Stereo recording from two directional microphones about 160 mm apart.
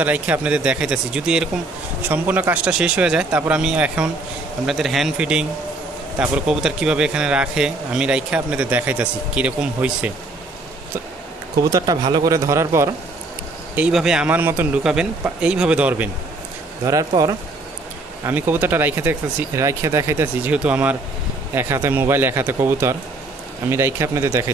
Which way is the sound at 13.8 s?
5° right (ahead or behind).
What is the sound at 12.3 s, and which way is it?
Speech, 20° right (ahead or behind).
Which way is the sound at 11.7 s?
25° right (ahead or behind).